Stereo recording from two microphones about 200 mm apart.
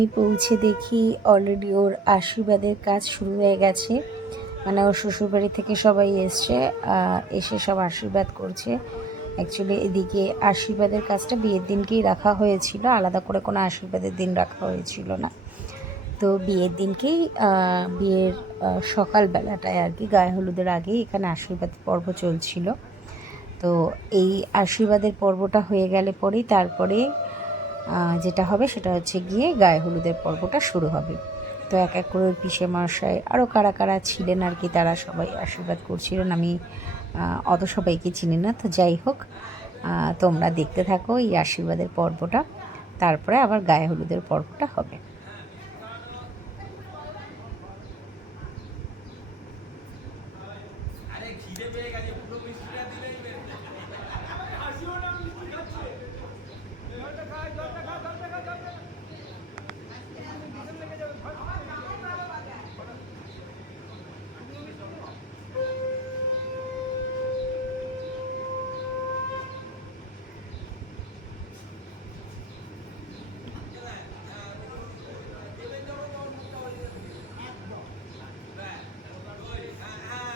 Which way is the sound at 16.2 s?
20° right (ahead or behind).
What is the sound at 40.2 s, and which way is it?
Speech, 15° right (ahead or behind).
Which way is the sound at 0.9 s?
25° right (ahead or behind).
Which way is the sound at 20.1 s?
10° right (ahead or behind).